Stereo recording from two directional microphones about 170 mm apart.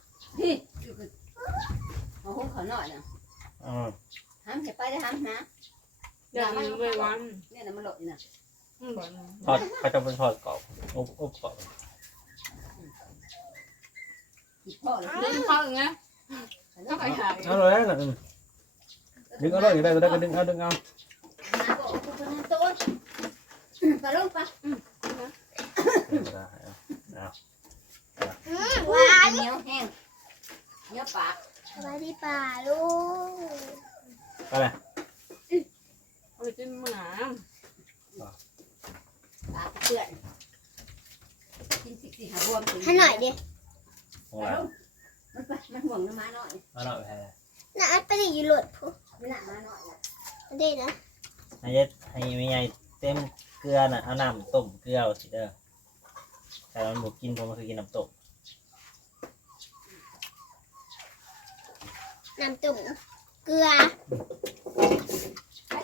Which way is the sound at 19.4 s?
10° left (ahead or behind).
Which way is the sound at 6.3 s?
30° right (ahead or behind).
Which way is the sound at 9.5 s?
10° left (ahead or behind).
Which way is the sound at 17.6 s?
15° left (ahead or behind).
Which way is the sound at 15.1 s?
20° right (ahead or behind).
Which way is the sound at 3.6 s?
10° left (ahead or behind).